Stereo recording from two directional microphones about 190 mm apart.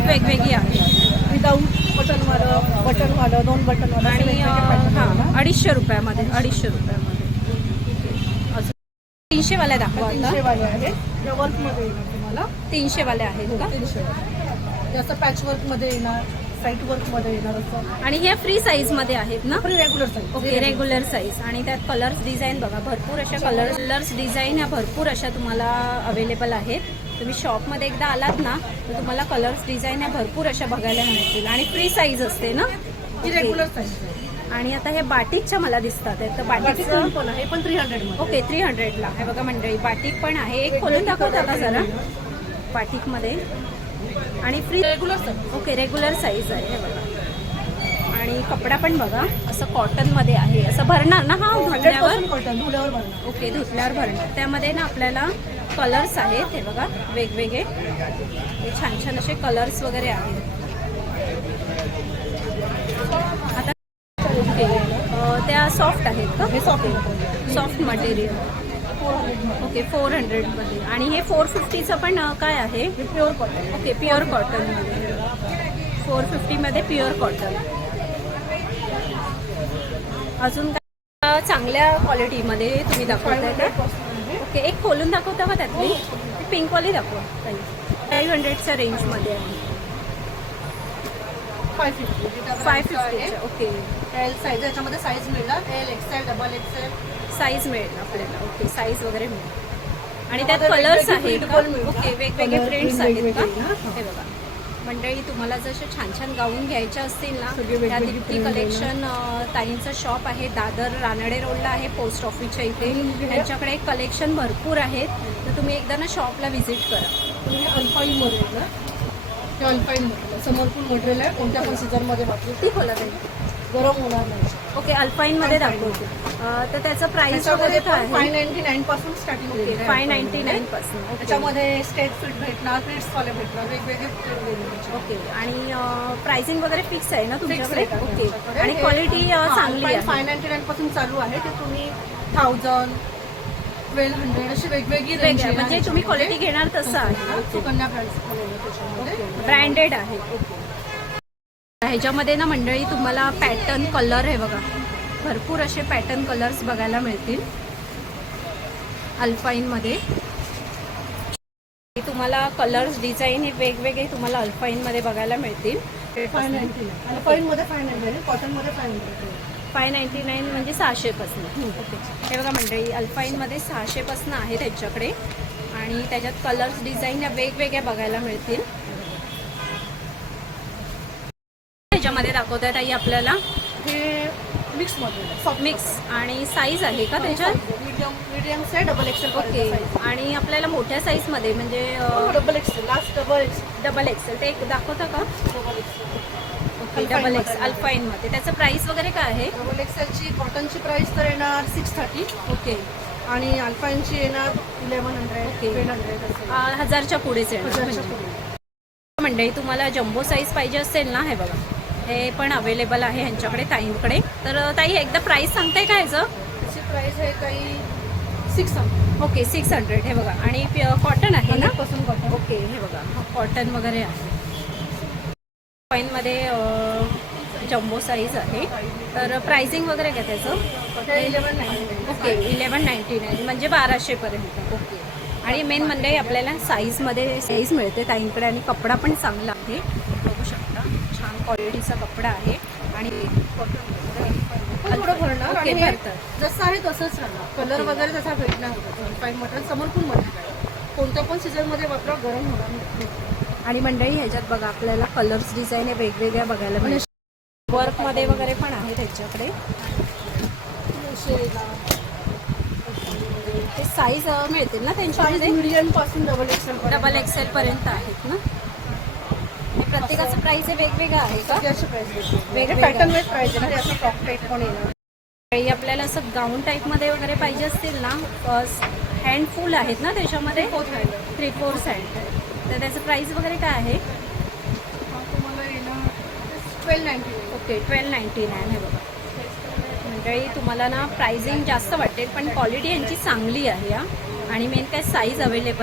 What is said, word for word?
वेगवेगळी आहे. विदाऊट बटनवालं, बटनवालं, दोन बटनवालं आणि हां अडीचशे रुपयामध्ये अडीचशे रुपयामध्ये अजून तीनशेवाल्या दाखवा. तीनशेवाले आहेत या वर्कमध्ये येणार तुम्हाला. तीनशेवाले आहेत का? तीनशे असं पॅचवर्कमध्ये येणार, साईट वर्कमध्ये येणार असं. आणि हे फ्री साईजमध्ये आहेत ना? Free regular size. Okay regular size. आणि त्यात कलर्स डिझाईन बघा भरपूर अशा कलर्स कलर्स डिझाईन ह्या भरपूर अशा तुम्हाला अवेलेबल आहेत. तुम्ही शॉपमध्ये एकदा आलात ना तर तुम्हाला कलर्स डिझाईन ह्या भरपूर अशा बघायला मिळतील. आणि फ्री साईज असते ना? ही रेग्युलर साईज. आणि आता हे बाटिकच्या मला दिसतात आहेत तर बाटिकचं पण आहे पण थ्री हंड्रेड. ओके थ्री हंड्रेडला आहे बघा मंडळी. बाटिक पण आहे. एक खोलून दाखवता का जरा बाटिकमध्ये? आणि free regular size. Okay regular size आहे हे बघा. आणि कपडा पण बघा असं कॉटनमध्ये आहे. असं भरणार ना? हा धुतल्यावर कॉटन धुल्यावर भरणार. ओके धुतल्यावर भरणार. त्यामध्ये ना आपल्याला कलर्स आहेत हे बघा वेगवेगळे. हे छान छान असे कलर्स वगैरे आहेत. आता ओके त्या सॉफ्ट आहेत का? हे soft soft material. Okay four हंड्रेडमध्ये. आणि हे फोर फिफ्टीचं पण काय आहे? Pure cotton. ओके प्युअर कॉटनमध्ये. Four फिफ्टीमध्ये pure cotton. अजून काय चांगल्या क्वालिटीमध्ये तुम्ही दाखवताय का? ओके एक खोलून दाखवता का त्यातली? पिंकवाली दाखवा काही. फाईव्ह हंड्रेडच्या रेंजमध्ये आहे. Five fifty five फिफ्टीच्या. Okay L size याच्यामध्ये साईज मिळणार. L XL double XL size मिळेल आपल्याला. ओके साईज वगैरे मिळेल. आणि त्यात कलर्स आहेत. ओके वेगवेगळे प्रिंट्स आहेत का? हे बघा मंडळी तुम्हाला जसे छान छान गाऊन घ्यायच्या असतील ना त्या दीप्ती कलेक्शन ताईंचं शॉप आहे. दादर रानडे रोडला आहे पोस्ट ऑफिसच्या इथे. त्यांच्याकडे कलेक्शन भरपूर आहेत तर तुम्ही एकदा ना शॉपला व्हिजिट करा. तुम्ही अल्फाईन मटेरियल ना ते अल्फाईन मटेरियल समोरपूर मटेरियल आहे. कोणत्या पण सीझनमध्ये वापरू ती खोला जाईल गरम होणार नाही. ओके अल्फाईनमध्ये दाखवते. तर त्याचं प्राइस वगैरे काय? फाय नाईन्टी नाईन पासून स्टार्टिंग होते. फाय नाईन्टी नाईन पासून. त्याच्यामध्ये स्टेट फिट भेटणार, प्रिट्सवाले भेटणार, वेगवेगळे. ओके आणि प्राइसिंग वगैरे फिक्स आहे ना तुमच्याकडे? ओके आणि क्वालिटी चांगली आहे. फाय नाईन्टी नाईन पासून चालू आहे ते तुम्ही थाउजंड ट्वेल्व हंड्रेड अशी वेगवेगळी रेंज म्हणजे तुम्ही क्वालिटी घेणार तसं आहे. सुकन्या ब्रँडेड आहे. ओके ह्याच्यामध्ये ना मंडळी तुम्हाला पॅटर्न कलर आहे बघा भरपूर असे पॅटर्न कलर्स बघायला मिळतील अल्फाईनमध्ये. तुम्हाला कलर्स डिझाईन हे वेगवेगळे तुम्हाला अल्फाईनमध्ये बघायला मिळतील. Five ninety nine अल्फाईनमध्ये five ninety nine कॉटनमध्ये five ninety five ninety nine म्हणजे सहाशेपासून. ओके हे बघा मंडळी अल्फाईनमध्ये सहाशेपासून आहे त्यांच्याकडे. आणि त्याच्यात कलर्स डिझाईन या वेगवेगळ्या बघायला मिळतील. ह्याच्यामध्ये दाखवतात आई आपल्याला हे मिक्स मटेरियल मिक्स आणि साईज आहे का त्याच्यात? Medium medium size double XL. Okay आणि आपल्याला मोठ्या साईजमध्ये म्हणजे double XL last double XL double XL ते एक दाखवता का? Double XL. Okay double XL अल्फाईनमध्ये. त्याचं प्राइस वगैरे काय आहे? डबल एक्सेलची कॉटनची प्राइस तर येणार सिक्स थर्टी. ओके आणि अल्फाईनची येणार eleven hundred. Okay twelve hundred हजारच्या पुढेच येणार मंडळी. तुम्हाला जम्बो साईज पाहिजे असेल ना हे बघा हे पण अवेलेबल आहे ह्यांच्याकडे ताईंकडे. तर ताई एकदा प्राइस सांगताय का ह्याचं? त्याची प्राइस आहे काही six hundred. Okay six hundred हे बघा. आणि कॉटन आहे ना? पासून कॉटन. ओके हे बघा कॉटन वगैरे आहे. कॉईनमध्ये जम्बो साईज आहे. तर प्राइसिंग वगैरे काय त्याचं? Eleven ninety. Okay eleven ninety nine म्हणजे बाराशेपर्यंत. ओके आणि मेन म्हणजे आपल्याला साईजमध्ये साईज मिळते ताईंकडे. आणि कपडा पण चांगला आहे बघू शकता. छान क्वालिटीचा कपडा आहे. आणि थोडं भरणार आणि भरतात जसं आहे तसंच राहणार. कलर वगैरे तसा भेटणार होता. फाईन मटेरियल समोरपूर मटेरियल कोणत्या पण सीझनमध्ये वापरा गरम होणार नाही. आणि मंडळी ह्याच्यात बघा आपल्याला कलर्स डिझाईन हे वेगवेगळ्या बघायला म्हणजे वर्कमध्ये वगैरे पण आहे त्याच्याकडे. ते साईज मिळतील ना त्यांच्यामध्ये? मीडियम पासून डबल एक्सेल डबल एक्सेल पर्यंत आहेत ना? प्रत्येकाचं प्राइस हे वेगवेगळं आहे का? वेगळे पॅटर्न वाईज प्राइस आहे. असं टॉप टाईप पण येणार. आपल्याला असं गाऊन टाईपमध्ये वगैरे पाहिजे असतील ना हँड फुल आहेत ना त्याच्यामध्ये? Three fourth hand. तर त्याचं प्राइस वगैरे काय आहे? तुम्हाला येणार twelve ninety nine. Okay twelve ninety nine हे बघा मंडळी. तुम्हाला ना प्राइसिंग जास्त वाटेल पण क्वालिटी यांची चांगली आहे. आणि मेन काय साईज अवेलेबल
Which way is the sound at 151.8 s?
Centre (ahead or behind).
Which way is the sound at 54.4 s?
5° left (ahead or behind).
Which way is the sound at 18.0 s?
5° left (ahead or behind).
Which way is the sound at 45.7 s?
10° left (ahead or behind).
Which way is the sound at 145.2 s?
10° left (ahead or behind).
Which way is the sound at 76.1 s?
10° left (ahead or behind).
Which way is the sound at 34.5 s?
10° left (ahead or behind).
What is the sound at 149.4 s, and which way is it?
Speech, 10° left (ahead or behind).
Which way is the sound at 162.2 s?
5° left (ahead or behind).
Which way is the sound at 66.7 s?
35° left (ahead or behind).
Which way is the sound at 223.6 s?
5° left (ahead or behind).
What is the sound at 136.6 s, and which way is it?
Speech, 10° left (ahead or behind).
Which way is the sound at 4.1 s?
Centre (ahead or behind).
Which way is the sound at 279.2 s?
10° left (ahead or behind).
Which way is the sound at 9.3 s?
5° left (ahead or behind).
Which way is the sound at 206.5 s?
5° left (ahead or behind).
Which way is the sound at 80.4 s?
10° left (ahead or behind).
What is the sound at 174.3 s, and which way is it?
Speech, centre (ahead or behind).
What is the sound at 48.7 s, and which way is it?
Speech, 15° left (ahead or behind).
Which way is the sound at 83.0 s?
10° left (ahead or behind).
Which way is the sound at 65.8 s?
10° left (ahead or behind).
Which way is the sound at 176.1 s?
Centre (ahead or behind).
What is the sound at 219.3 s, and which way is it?
A woman's voice, centre (ahead or behind).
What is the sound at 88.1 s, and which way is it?
Speech, 15° left (ahead or behind).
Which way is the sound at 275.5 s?
5° left (ahead or behind).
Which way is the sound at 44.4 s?
15° left (ahead or behind).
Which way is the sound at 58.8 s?
10° left (ahead or behind).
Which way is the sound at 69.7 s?
10° left (ahead or behind).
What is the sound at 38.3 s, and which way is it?
A woman's voice, 10° left (ahead or behind).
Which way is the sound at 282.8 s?
10° left (ahead or behind).